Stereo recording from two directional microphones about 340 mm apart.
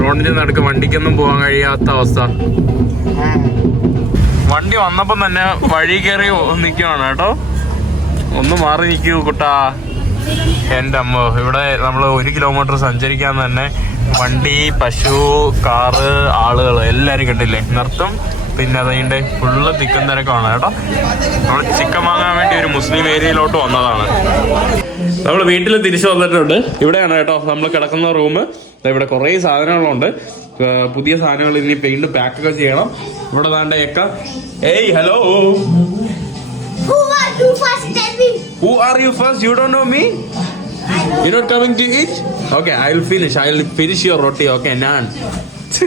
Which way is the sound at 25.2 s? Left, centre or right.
Centre.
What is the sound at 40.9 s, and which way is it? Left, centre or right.
Chatter, centre.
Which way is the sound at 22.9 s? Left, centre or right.
Centre.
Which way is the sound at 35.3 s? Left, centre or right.
Left.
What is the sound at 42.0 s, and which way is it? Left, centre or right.
A man's voice, centre.